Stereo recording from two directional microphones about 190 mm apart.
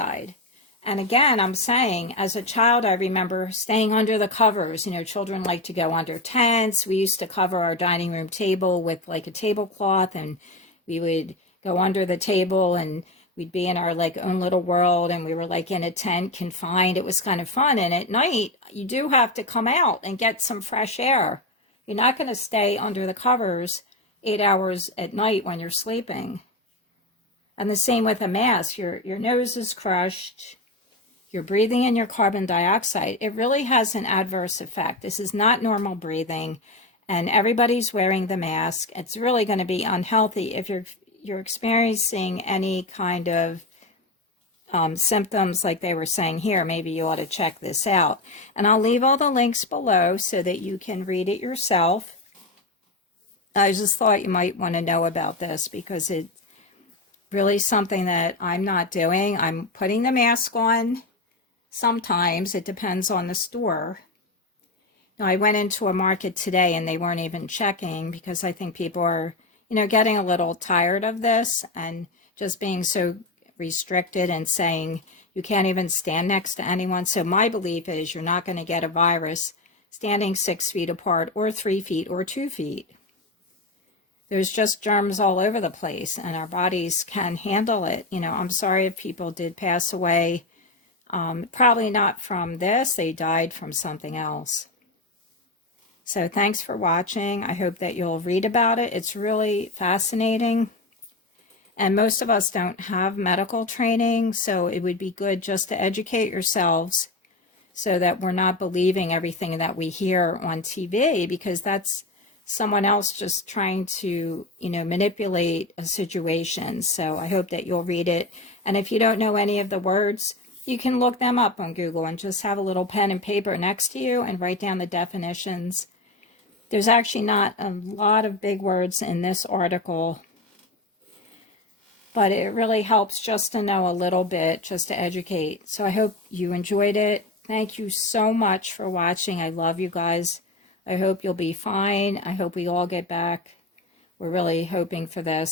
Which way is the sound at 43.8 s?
35° left (ahead or behind).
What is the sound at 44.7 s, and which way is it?
A woman's voice, 35° left (ahead or behind).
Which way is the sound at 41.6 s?
35° left (ahead or behind).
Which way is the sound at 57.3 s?
40° left (ahead or behind).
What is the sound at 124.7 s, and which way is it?
A woman's voice, 40° left (ahead or behind).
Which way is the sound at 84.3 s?
40° left (ahead or behind).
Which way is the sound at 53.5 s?
40° left (ahead or behind).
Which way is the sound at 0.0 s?
40° left (ahead or behind).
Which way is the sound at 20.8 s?
35° left (ahead or behind).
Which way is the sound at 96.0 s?
45° left (ahead or behind).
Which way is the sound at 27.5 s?
35° left (ahead or behind).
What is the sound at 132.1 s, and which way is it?
A woman's voice, 40° left (ahead or behind).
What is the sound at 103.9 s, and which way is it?
Speech, 40° left (ahead or behind).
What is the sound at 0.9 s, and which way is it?
A woman's voice, 30° left (ahead or behind).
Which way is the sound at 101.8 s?
45° left (ahead or behind).